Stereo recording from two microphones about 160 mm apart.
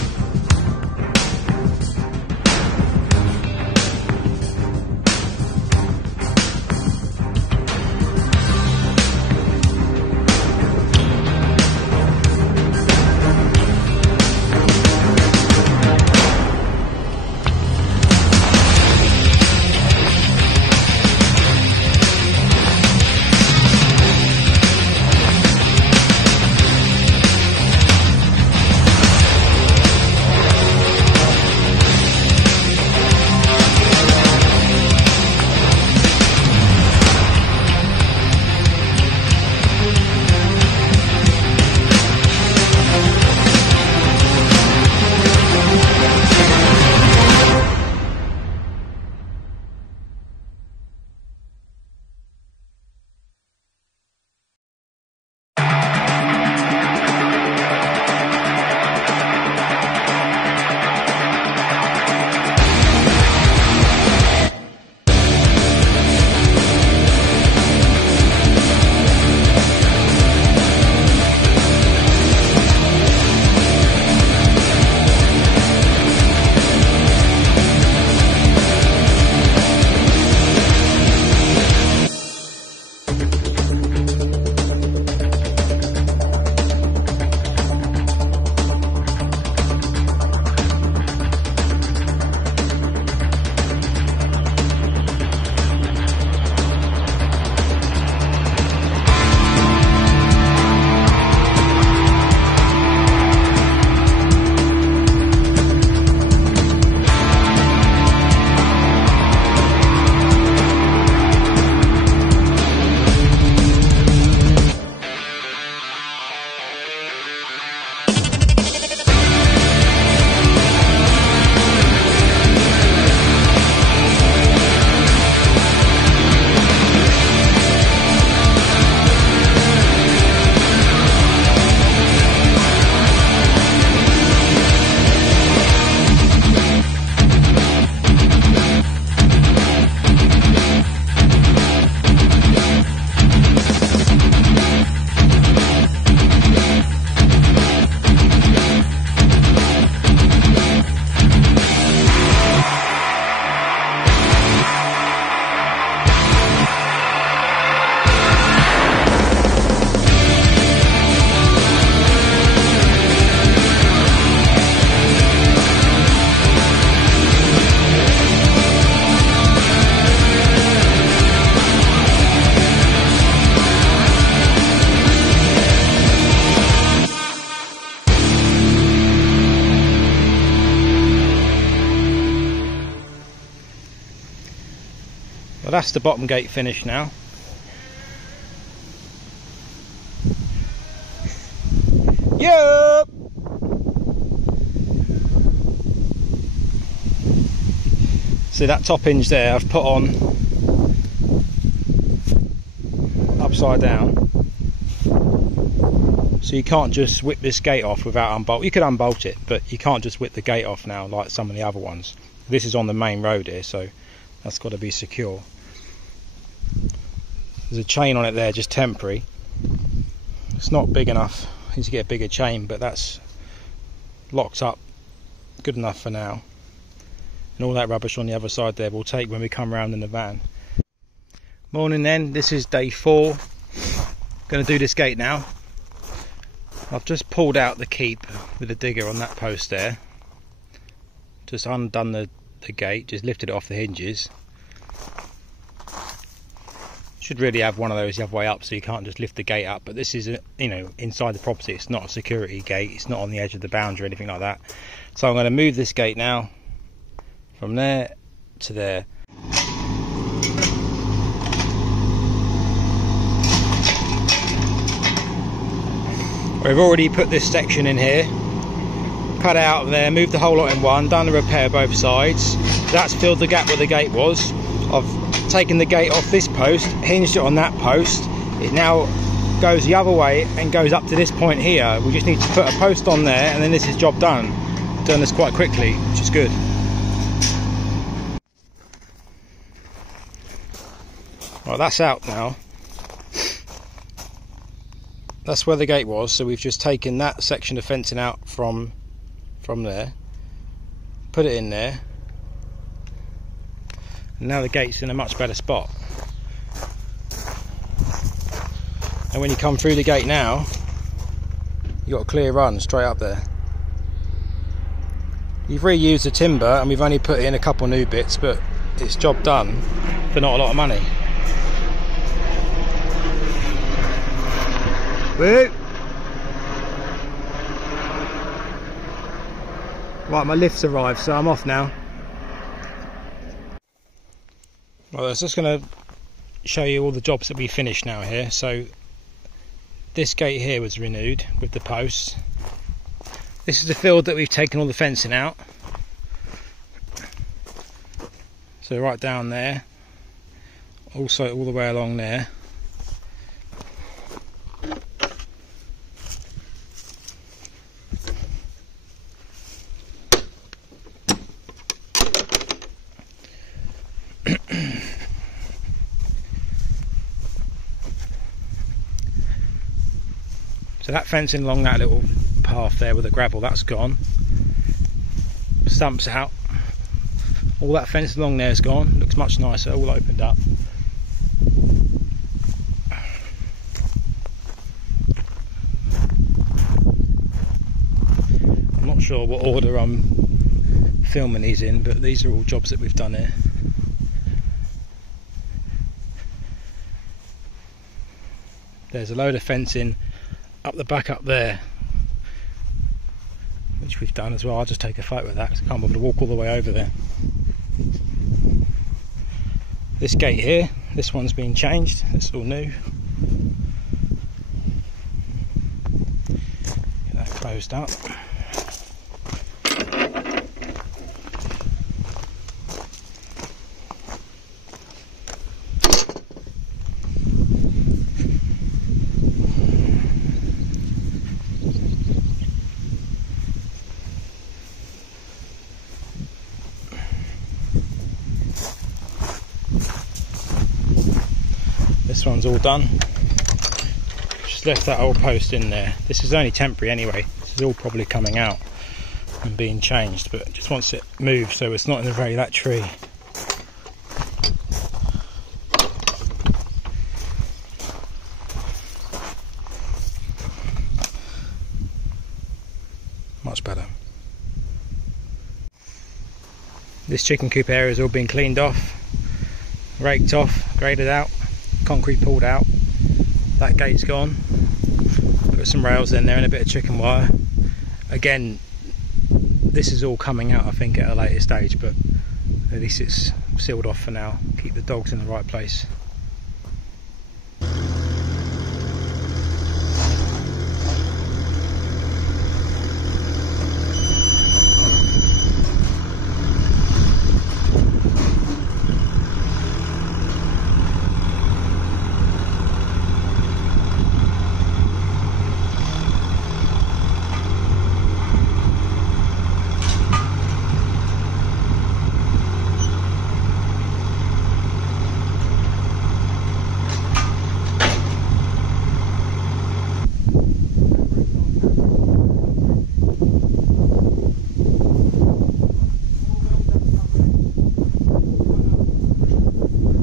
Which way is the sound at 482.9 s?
5° left (ahead or behind).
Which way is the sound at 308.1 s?
Centre (ahead or behind).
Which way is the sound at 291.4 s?
Centre (ahead or behind).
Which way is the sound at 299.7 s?
10° right (ahead or behind).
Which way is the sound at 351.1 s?
5° left (ahead or behind).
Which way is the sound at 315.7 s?
5° left (ahead or behind).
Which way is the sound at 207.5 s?
5° left (ahead or behind).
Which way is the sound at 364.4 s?
10° left (ahead or behind).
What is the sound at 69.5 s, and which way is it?
Music, centre (ahead or behind).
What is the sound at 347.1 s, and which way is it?
Walk, 5° left (ahead or behind).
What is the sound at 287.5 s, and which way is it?
Vehicle, centre (ahead or behind).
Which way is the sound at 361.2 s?
15° left (ahead or behind).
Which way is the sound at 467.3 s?
5° left (ahead or behind).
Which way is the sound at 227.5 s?
5° left (ahead or behind).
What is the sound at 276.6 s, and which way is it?
Speech, 5° left (ahead or behind).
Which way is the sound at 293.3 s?
Centre (ahead or behind).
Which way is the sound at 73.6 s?
Centre (ahead or behind).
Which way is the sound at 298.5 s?
10° right (ahead or behind).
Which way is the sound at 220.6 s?
Centre (ahead or behind).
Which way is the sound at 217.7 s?
Centre (ahead or behind).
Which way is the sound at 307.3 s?
10° left (ahead or behind).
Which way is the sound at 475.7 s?
5° left (ahead or behind).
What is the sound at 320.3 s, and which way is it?
Speech, 15° left (ahead or behind).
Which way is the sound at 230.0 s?
15° left (ahead or behind).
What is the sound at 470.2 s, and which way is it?
Speech, 5° left (ahead or behind).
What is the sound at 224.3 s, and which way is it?
Speech, 5° left (ahead or behind).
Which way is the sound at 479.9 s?
Centre (ahead or behind).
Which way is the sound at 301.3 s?
Centre (ahead or behind).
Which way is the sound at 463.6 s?
Centre (ahead or behind).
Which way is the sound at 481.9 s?
20° left (ahead or behind).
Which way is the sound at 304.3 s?
5° left (ahead or behind).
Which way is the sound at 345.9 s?
5° left (ahead or behind).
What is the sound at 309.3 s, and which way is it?
Speech, 5° left (ahead or behind).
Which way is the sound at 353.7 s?
Centre (ahead or behind).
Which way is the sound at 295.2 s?
Centre (ahead or behind).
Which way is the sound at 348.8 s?
5° left (ahead or behind).